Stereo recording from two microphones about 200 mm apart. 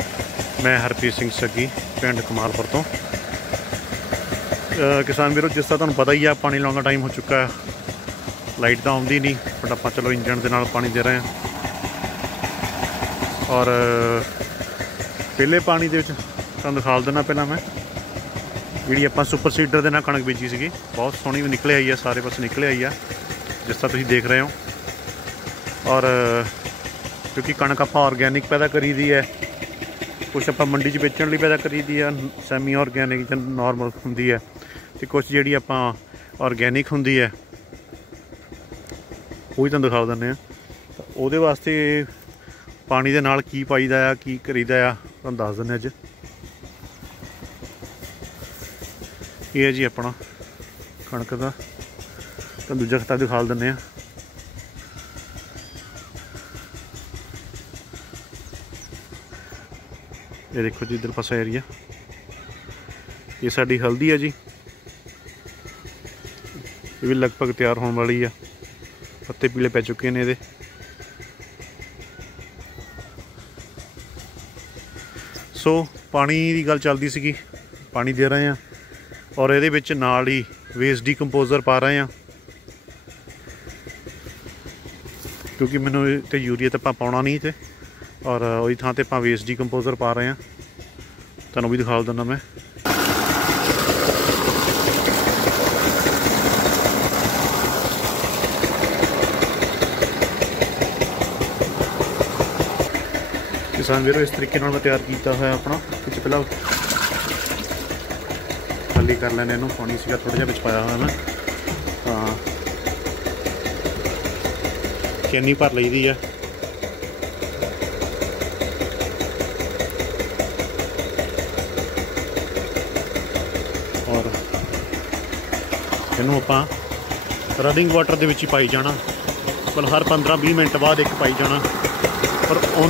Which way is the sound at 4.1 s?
50° left (ahead or behind).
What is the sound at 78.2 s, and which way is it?
Speech, 10° right (ahead or behind).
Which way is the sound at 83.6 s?
55° left (ahead or behind).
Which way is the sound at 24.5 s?
55° left (ahead or behind).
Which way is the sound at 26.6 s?
35° left (ahead or behind).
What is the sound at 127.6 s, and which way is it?
Speech, 30° left (ahead or behind).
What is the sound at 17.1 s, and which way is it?
Speech, 15° right (ahead or behind).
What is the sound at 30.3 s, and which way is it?
Speech, 10° right (ahead or behind).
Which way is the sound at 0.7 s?
Centre (ahead or behind).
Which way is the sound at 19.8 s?
10° right (ahead or behind).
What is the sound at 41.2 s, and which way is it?
Speech, 15° right (ahead or behind).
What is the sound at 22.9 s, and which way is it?
Engine, 55° left (ahead or behind).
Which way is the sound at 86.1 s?
5° right (ahead or behind).